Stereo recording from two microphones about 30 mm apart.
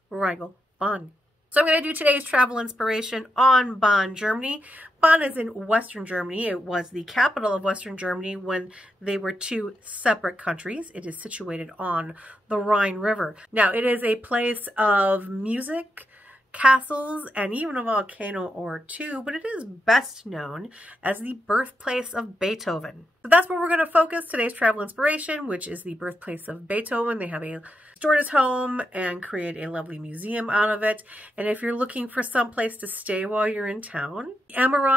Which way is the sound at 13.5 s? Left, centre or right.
Right.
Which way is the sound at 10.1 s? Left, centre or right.
Right.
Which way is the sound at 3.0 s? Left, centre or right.
Right.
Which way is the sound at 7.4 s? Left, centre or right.
Right.